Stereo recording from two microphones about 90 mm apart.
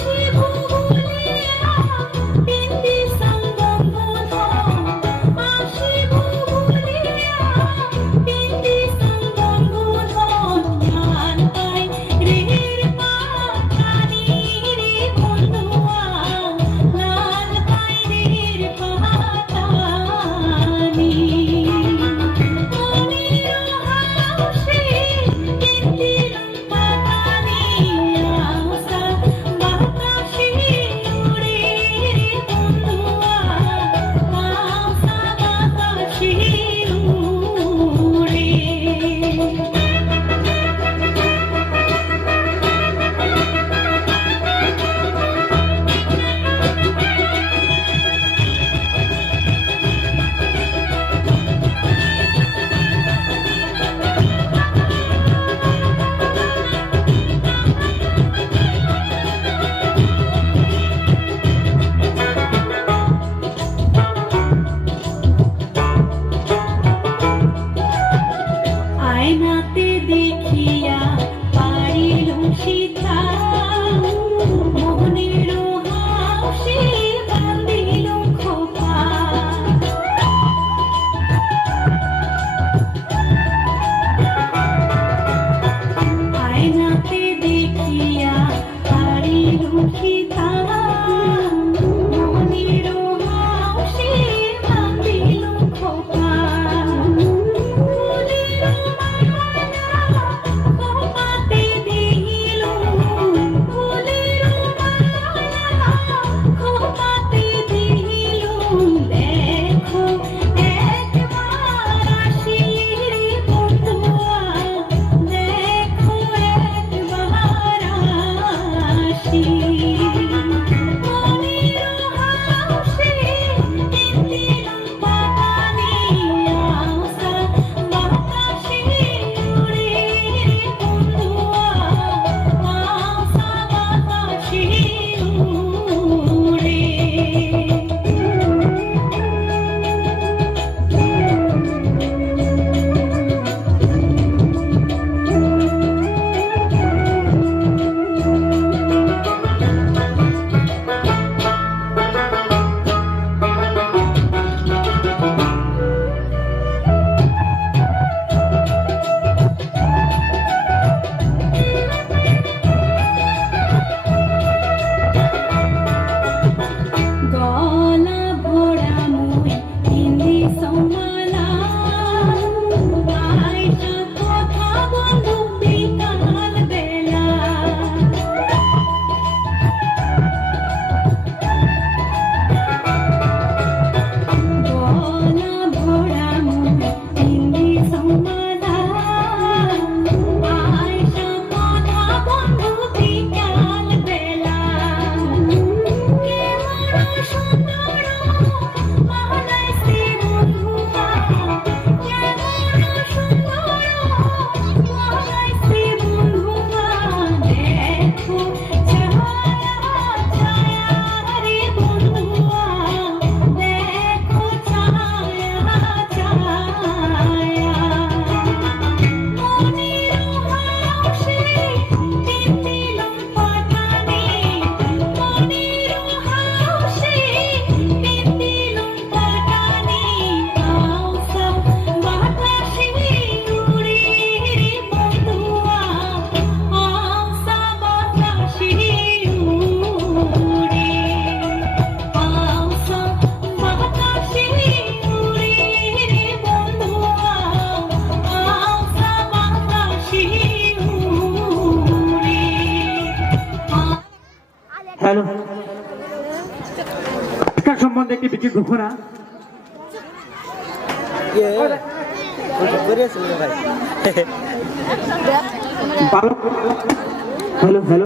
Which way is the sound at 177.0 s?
20° left (ahead or behind).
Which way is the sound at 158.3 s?
20° left (ahead or behind).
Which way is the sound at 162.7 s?
20° left (ahead or behind).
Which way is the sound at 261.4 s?
45° left (ahead or behind).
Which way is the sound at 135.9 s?
20° left (ahead or behind).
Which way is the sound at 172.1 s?
20° left (ahead or behind).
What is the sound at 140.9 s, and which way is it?
Music, 25° left (ahead or behind).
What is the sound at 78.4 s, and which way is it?
Music, 20° left (ahead or behind).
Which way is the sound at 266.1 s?
30° left (ahead or behind).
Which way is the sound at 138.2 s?
20° left (ahead or behind).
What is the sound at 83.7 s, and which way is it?
Music, 20° left (ahead or behind).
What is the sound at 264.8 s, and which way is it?
Speech, 20° left (ahead or behind).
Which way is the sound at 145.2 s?
25° left (ahead or behind).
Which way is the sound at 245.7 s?
15° left (ahead or behind).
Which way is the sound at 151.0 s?
20° left (ahead or behind).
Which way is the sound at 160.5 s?
20° left (ahead or behind).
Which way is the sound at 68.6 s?
15° left (ahead or behind).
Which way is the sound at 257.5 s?
20° left (ahead or behind).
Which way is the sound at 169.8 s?
20° left (ahead or behind).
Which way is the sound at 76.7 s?
15° left (ahead or behind).